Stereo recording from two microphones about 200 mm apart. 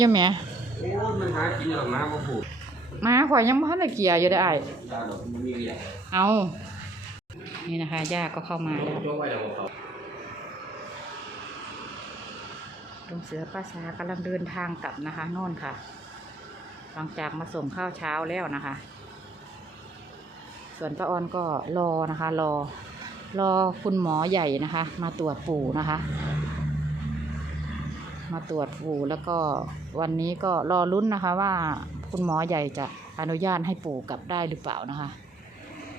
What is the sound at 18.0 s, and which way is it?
Speech, 5° right (ahead or behind).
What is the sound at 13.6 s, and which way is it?
A woman's voice, 5° right (ahead or behind).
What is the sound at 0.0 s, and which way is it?
Speech, 20° right (ahead or behind).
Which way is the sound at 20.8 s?
15° right (ahead or behind).